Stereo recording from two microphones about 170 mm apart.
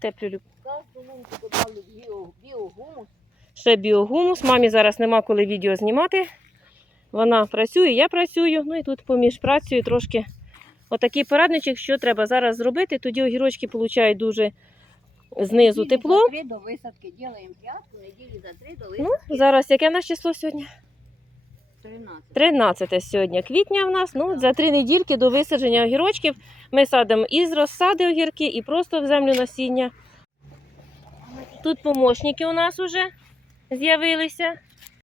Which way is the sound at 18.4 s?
90° right.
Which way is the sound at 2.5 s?
25° right (ahead or behind).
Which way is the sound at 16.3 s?
45° right (ahead or behind).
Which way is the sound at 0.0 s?
5° left (ahead or behind).